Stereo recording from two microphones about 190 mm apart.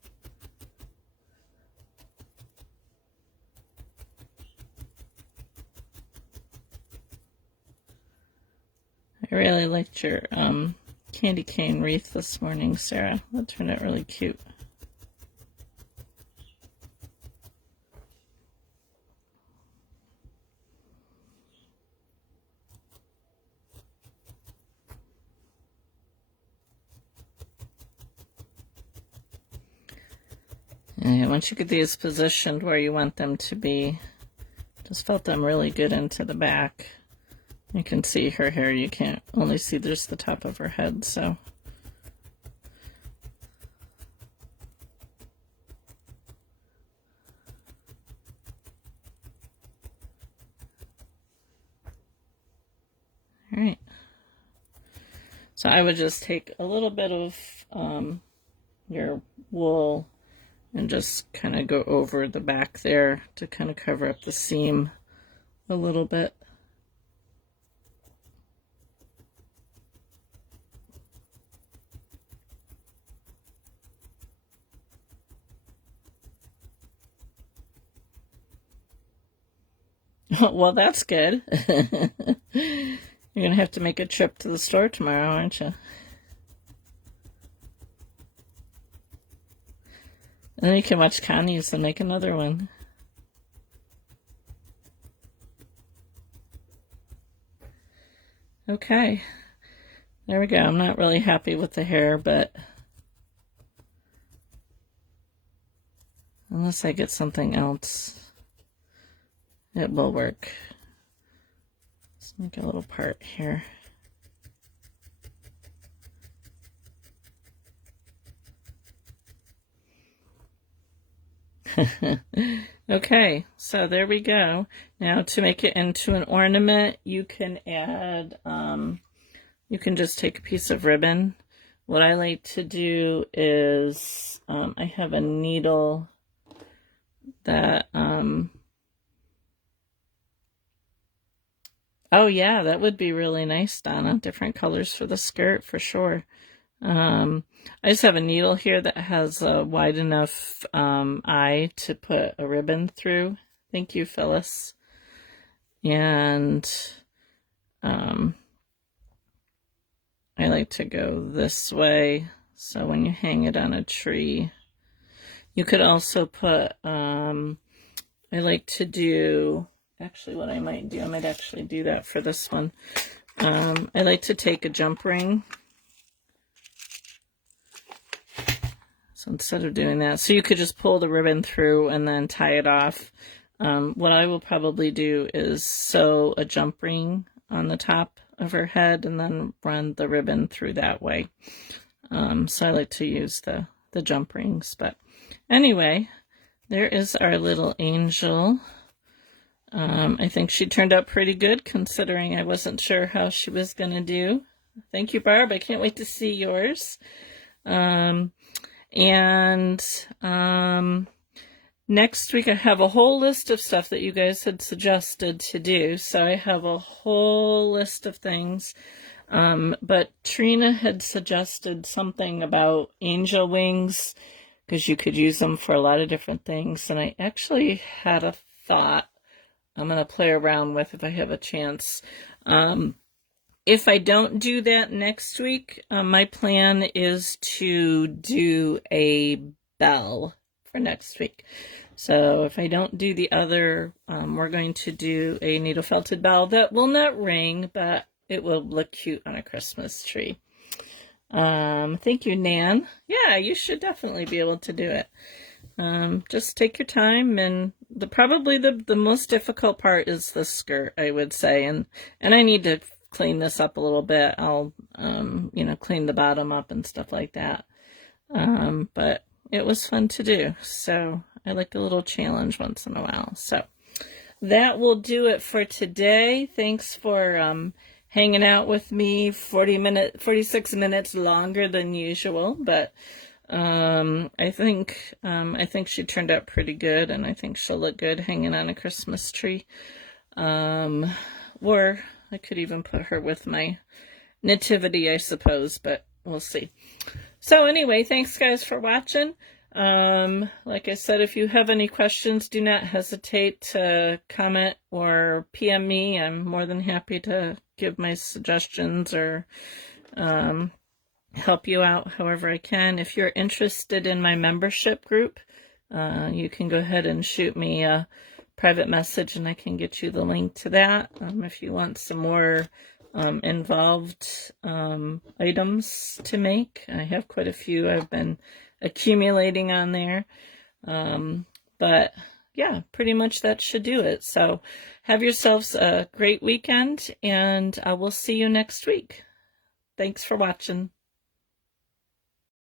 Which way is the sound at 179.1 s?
55° left (ahead or behind).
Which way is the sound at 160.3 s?
50° left (ahead or behind).